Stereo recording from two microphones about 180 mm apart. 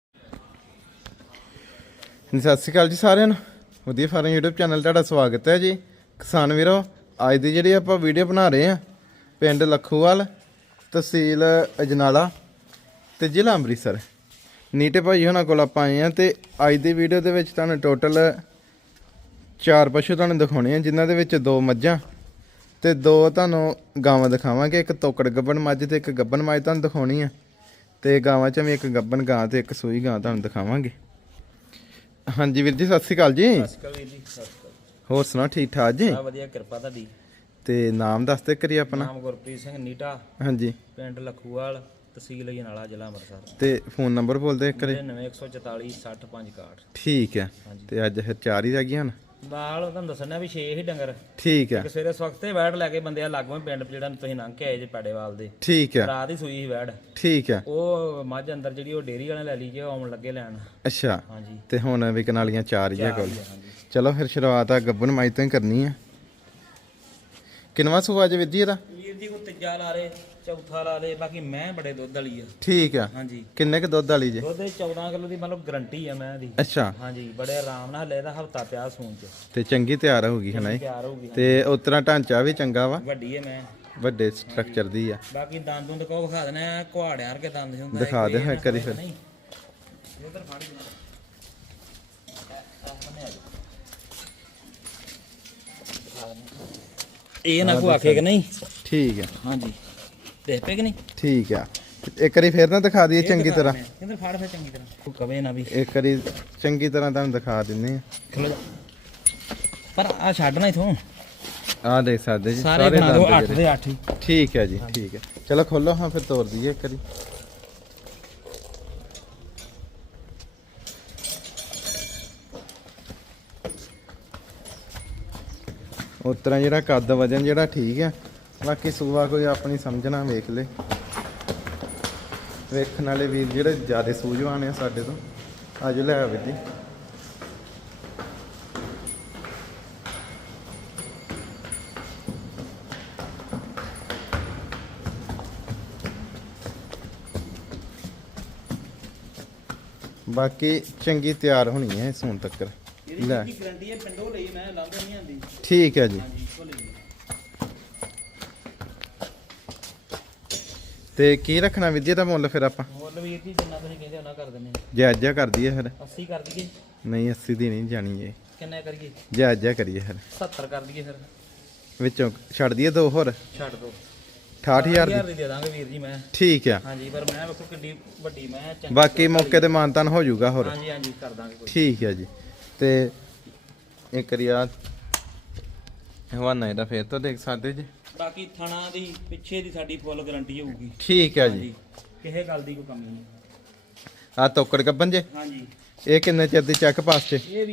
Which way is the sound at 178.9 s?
10° left (ahead or behind).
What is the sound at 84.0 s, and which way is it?
A man's voice, 10° left (ahead or behind).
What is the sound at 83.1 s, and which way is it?
A man's voice, 75° left (ahead or behind).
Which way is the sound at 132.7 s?
15° left (ahead or behind).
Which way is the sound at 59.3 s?
5° left (ahead or behind).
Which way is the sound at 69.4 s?
85° left.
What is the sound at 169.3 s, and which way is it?
Speech, 15° left (ahead or behind).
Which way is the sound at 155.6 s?
15° left (ahead or behind).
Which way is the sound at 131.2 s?
5° right (ahead or behind).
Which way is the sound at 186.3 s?
10° left (ahead or behind).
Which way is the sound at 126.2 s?
10° left (ahead or behind).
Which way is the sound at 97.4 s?
50° left (ahead or behind).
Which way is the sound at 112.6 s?
75° left (ahead or behind).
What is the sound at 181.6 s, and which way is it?
A man's voice, 15° left (ahead or behind).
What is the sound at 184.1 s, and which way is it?
A man's voice, 15° left (ahead or behind).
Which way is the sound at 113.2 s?
55° left (ahead or behind).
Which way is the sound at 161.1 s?
10° left (ahead or behind).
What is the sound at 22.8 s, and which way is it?
A man's voice, 20° left (ahead or behind).